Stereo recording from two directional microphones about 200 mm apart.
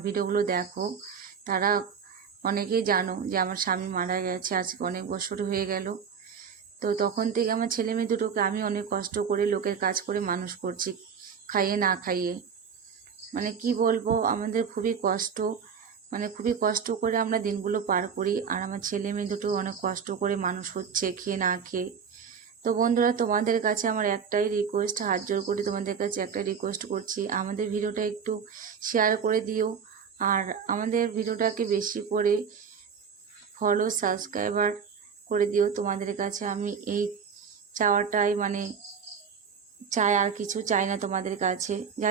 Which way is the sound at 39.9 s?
40° right (ahead or behind).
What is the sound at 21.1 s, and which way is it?
A woman's voice, 45° right (ahead or behind).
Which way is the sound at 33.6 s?
40° right (ahead or behind).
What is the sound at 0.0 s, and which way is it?
Speech, 45° right (ahead or behind).